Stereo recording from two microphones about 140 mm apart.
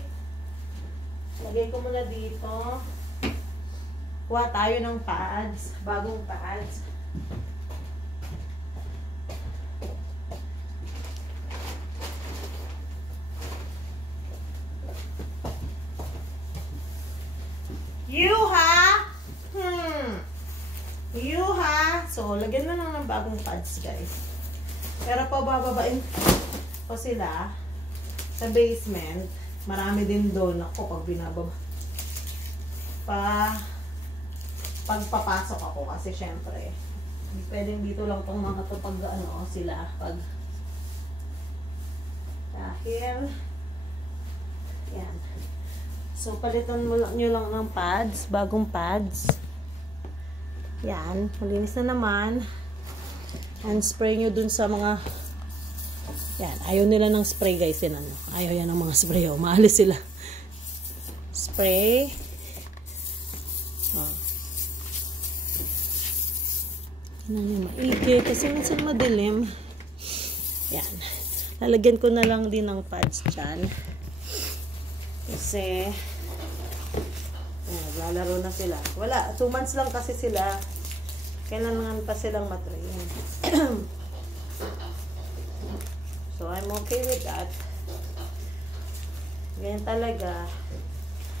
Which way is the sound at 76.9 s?
55° left (ahead or behind).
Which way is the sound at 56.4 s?
40° right (ahead or behind).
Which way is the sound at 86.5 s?
Centre (ahead or behind).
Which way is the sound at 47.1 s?
20° left (ahead or behind).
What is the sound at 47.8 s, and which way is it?
A woman's voice, centre (ahead or behind).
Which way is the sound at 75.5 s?
Centre (ahead or behind).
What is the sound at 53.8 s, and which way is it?
Speech, 30° right (ahead or behind).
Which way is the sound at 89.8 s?
5° right (ahead or behind).